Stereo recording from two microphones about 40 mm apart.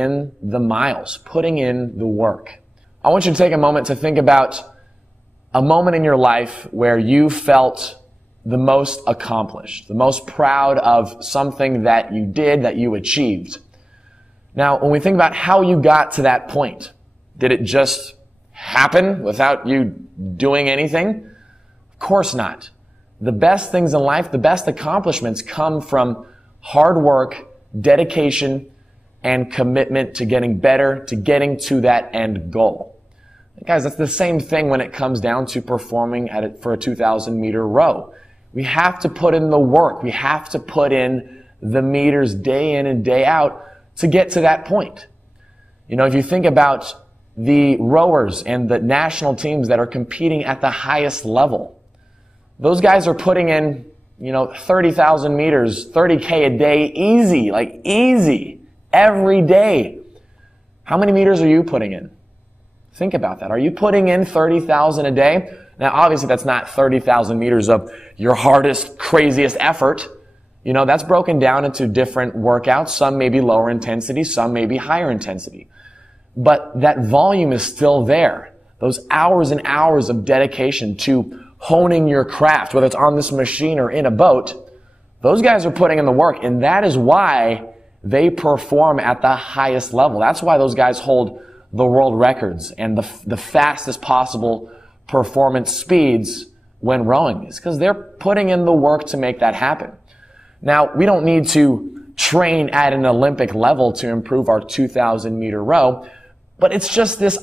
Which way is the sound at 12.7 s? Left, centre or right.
Centre.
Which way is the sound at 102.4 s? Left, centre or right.
Right.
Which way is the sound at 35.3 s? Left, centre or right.
Centre.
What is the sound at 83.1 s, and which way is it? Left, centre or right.
Speech, right.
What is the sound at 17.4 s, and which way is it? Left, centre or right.
A man's voice, centre.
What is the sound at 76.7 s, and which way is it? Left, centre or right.
Speech, right.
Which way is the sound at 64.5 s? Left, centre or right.
Right.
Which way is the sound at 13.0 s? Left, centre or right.
Right.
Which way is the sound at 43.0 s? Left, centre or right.
Right.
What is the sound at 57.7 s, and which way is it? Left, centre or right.
Speech, centre.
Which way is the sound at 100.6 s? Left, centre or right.
Centre.